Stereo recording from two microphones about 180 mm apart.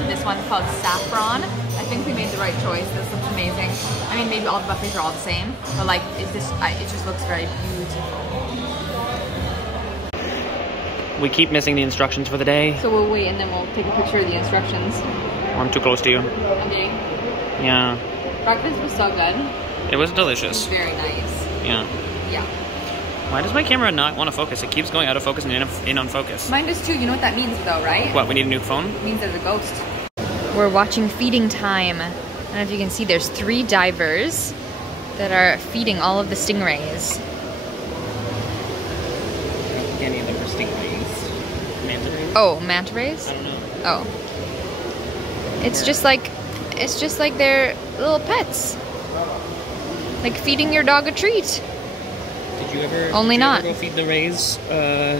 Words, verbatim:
This one's called Saffron. I think we made the right choice. This looks amazing. I mean, maybe all the buffets are all the same, but like, it just, it just looks very beautiful. We keep missing the instructions for the day. So we'll wait and then we'll take a picture of the instructions. I'm too close to you. Okay. Yeah. Breakfast was so good. It was delicious. It was very nice. Yeah. Yeah. Why does my camera not want to focus? It keeps going out of focus and in, in on focus. Mine does too. You know what that means though, right? What, we need a new phone? It means there's a ghost. We're watching feeding time. I don't know if you can see, there's three divers that are feeding all of the stingrays. Any of them are stingrays. Manta rays? Oh, manta rays? I don't know. Oh. It's just like, it's just like they're little pets. Like feeding your dog a treat. Did you ever, Only did you not. ever go feed the rays? Uh,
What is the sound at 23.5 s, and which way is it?
Speech, 5° left (ahead or behind).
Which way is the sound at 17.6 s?
10° left (ahead or behind).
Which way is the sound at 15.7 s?
15° left (ahead or behind).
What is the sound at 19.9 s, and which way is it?
Speech, centre (ahead or behind).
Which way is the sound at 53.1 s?
Centre (ahead or behind).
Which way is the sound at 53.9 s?
60° left (ahead or behind).